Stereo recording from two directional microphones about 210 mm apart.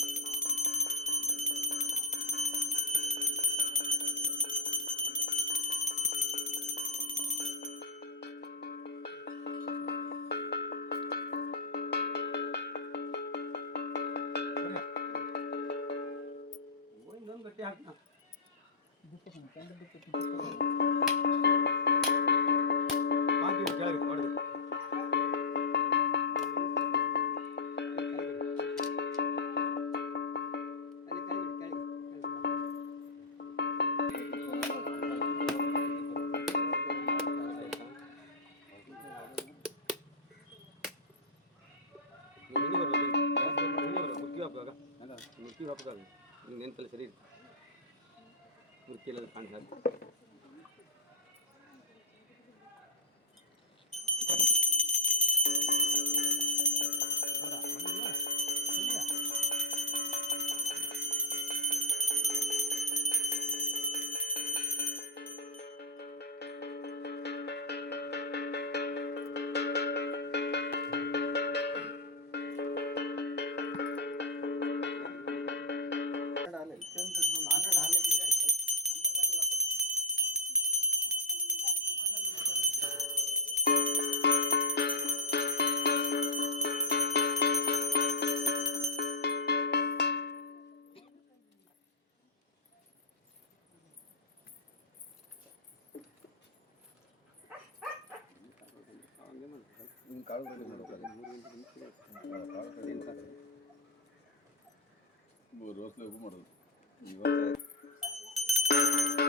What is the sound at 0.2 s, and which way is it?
Bell, 40° left (ahead or behind).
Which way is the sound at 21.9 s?
55° left (ahead or behind).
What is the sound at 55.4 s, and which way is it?
Bell, 55° left (ahead or behind).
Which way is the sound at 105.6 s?
35° left (ahead or behind).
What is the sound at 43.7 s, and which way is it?
Music, 55° left (ahead or behind).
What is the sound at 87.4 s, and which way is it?
Bell, 50° left (ahead or behind).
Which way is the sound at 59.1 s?
50° left (ahead or behind).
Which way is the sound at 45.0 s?
25° left (ahead or behind).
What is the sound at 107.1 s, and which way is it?
Speech, 50° left (ahead or behind).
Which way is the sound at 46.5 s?
30° right (ahead or behind).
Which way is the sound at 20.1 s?
50° left (ahead or behind).